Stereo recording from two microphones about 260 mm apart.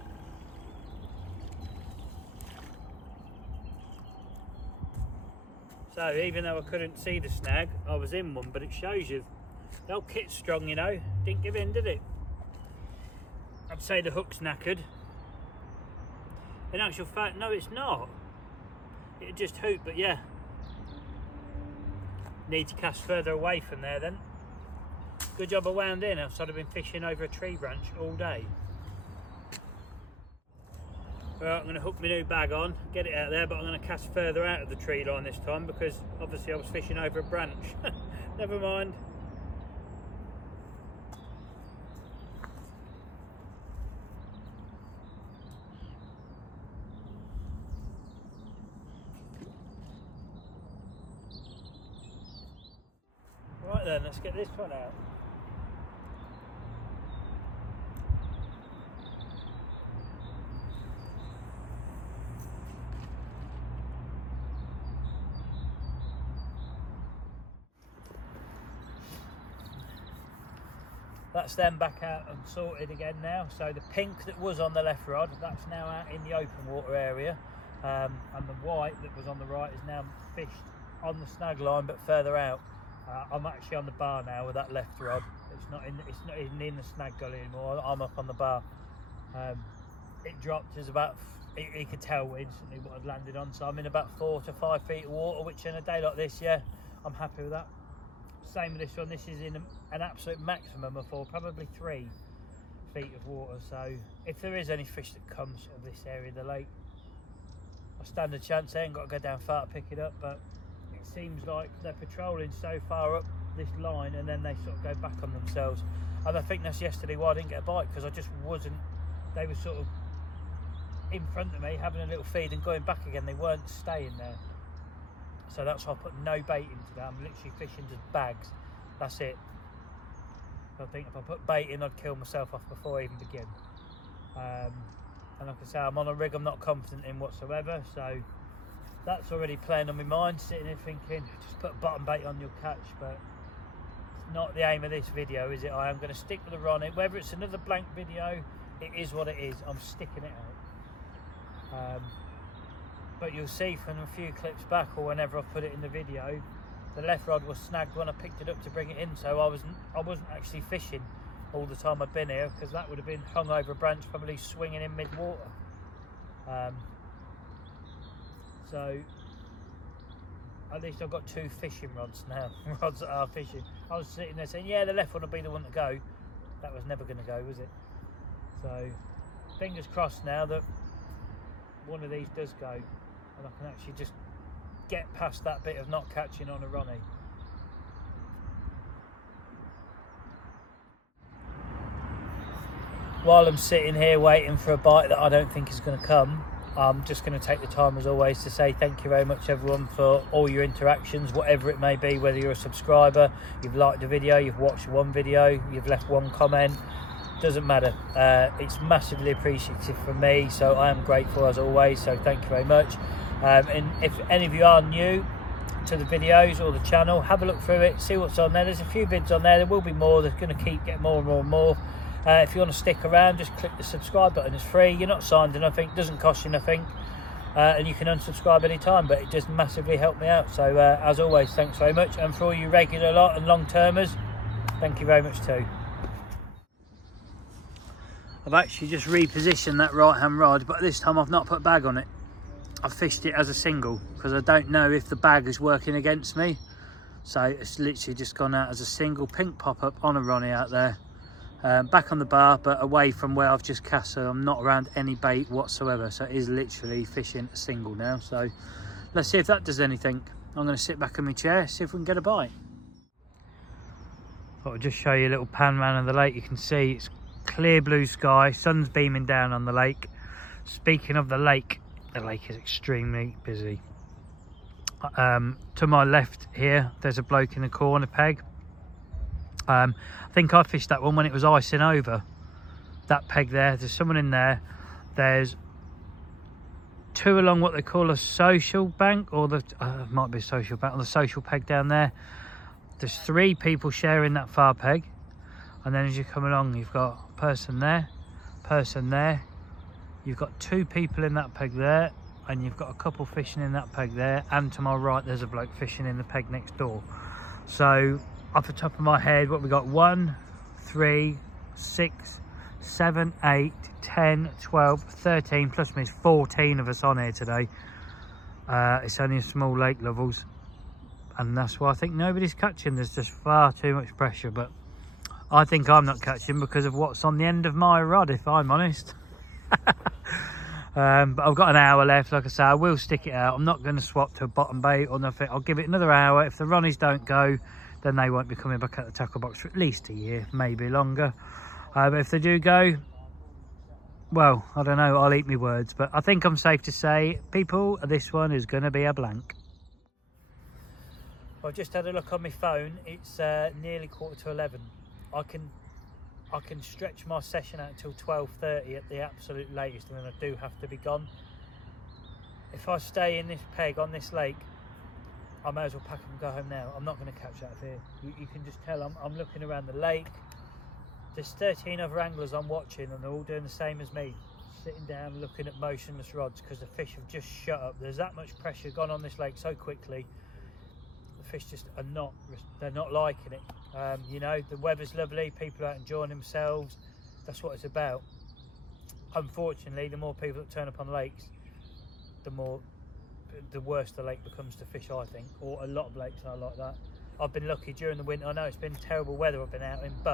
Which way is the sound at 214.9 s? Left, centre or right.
Centre.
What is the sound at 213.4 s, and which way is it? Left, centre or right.
Speech, centre.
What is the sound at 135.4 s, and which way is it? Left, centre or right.
Speech, centre.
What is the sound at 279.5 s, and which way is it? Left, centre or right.
Speech, centre.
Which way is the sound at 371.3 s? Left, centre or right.
Centre.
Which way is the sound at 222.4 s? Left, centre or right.
Centre.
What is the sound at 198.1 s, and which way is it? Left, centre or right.
Speech, centre.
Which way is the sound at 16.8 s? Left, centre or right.
Centre.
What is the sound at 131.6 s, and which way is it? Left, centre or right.
Speech, centre.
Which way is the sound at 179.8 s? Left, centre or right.
Centre.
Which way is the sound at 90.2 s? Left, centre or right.
Centre.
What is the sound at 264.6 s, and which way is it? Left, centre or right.
Speech, centre.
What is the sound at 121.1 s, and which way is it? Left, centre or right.
Speech, centre.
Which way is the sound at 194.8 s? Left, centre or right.
Left.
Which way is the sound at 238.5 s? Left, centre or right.
Centre.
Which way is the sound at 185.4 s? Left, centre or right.
Centre.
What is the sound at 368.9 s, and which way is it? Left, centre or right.
Speech, centre.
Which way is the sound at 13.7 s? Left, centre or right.
Centre.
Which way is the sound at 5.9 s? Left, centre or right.
Centre.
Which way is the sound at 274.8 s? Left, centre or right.
Centre.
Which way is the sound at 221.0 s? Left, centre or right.
Left.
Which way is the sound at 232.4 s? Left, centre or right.
Centre.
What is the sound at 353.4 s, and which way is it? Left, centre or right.
Speech, centre.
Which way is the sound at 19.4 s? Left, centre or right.
Centre.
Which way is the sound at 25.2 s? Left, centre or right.
Centre.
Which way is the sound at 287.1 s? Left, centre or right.
Centre.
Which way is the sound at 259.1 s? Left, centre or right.
Centre.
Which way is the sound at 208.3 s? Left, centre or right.
Centre.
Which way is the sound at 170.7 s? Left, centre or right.
Centre.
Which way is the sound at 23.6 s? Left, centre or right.
Centre.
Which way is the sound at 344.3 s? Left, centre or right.
Centre.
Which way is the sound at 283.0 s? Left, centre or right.
Centre.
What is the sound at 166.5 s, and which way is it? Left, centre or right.
Speech, centre.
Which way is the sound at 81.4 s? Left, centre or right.
Centre.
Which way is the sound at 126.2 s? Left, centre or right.
Centre.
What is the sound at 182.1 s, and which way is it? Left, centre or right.
Speech, centre.